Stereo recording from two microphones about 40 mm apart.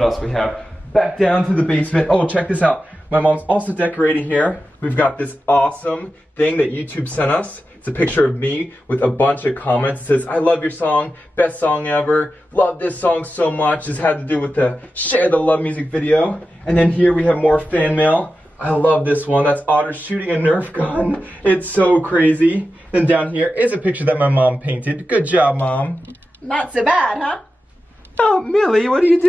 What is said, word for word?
What else we have? Back down to the basement. Oh, check this out. My mom's also decorating here. We've got this awesome thing that YouTube sent us. It's a picture of me with a bunch of comments. It says, I love your song, best song ever, love this song so much. This had to do with the Share the Love music video. And then here we have more fan mail. I love this one. That's Otter shooting a Nerf gun. It's so crazy. Then down here is a picture that my mom painted. Good job, Mom. Not so bad, huh? Oh, Millie, what are you doing?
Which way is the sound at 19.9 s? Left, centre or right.
Right.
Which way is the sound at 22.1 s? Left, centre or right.
Right.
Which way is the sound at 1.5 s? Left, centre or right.
Left.